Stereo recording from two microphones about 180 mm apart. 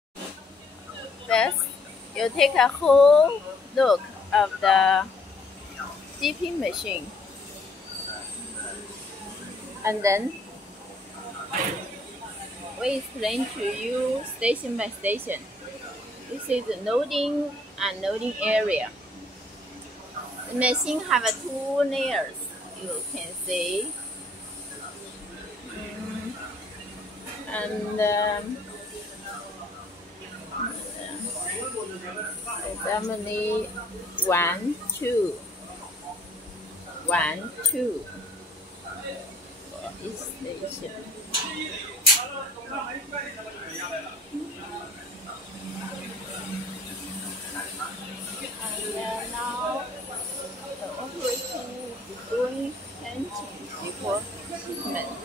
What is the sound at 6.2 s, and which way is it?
Speech, centre (ahead or behind).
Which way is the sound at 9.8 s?
15° right (ahead or behind).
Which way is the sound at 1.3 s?
5° left (ahead or behind).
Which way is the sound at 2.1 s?
Centre (ahead or behind).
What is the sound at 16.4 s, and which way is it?
Speech, centre (ahead or behind).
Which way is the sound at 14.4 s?
5° right (ahead or behind).